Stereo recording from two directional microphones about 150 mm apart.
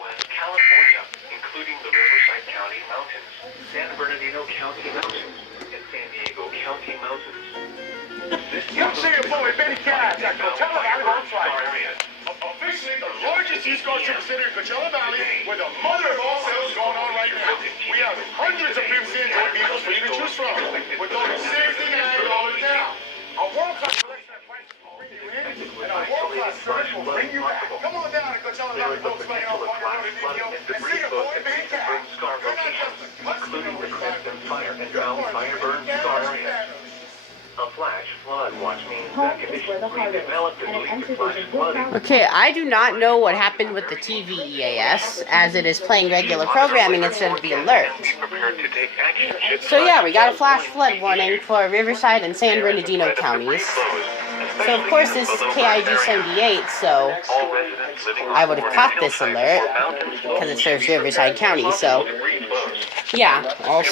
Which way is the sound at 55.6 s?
15° left (ahead or behind).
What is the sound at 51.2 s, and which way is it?
A woman's voice, centre (ahead or behind).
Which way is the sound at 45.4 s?
20° left (ahead or behind).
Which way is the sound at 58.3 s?
Centre (ahead or behind).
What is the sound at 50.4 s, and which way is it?
A child's voice, 10° right (ahead or behind).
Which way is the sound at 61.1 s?
15° left (ahead or behind).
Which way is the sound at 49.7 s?
20° left (ahead or behind).